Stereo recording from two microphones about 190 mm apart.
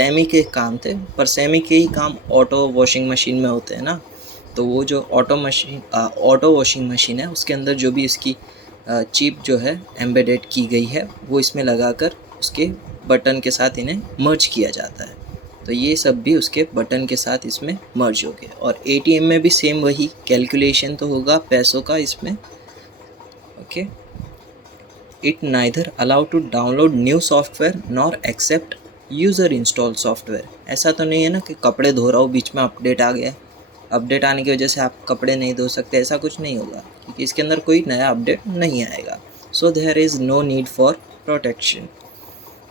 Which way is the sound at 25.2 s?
60° right (ahead or behind).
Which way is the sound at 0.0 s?
65° right (ahead or behind).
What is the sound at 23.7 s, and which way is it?
Speech, 65° right (ahead or behind).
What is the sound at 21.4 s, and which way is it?
Speech, 65° right (ahead or behind).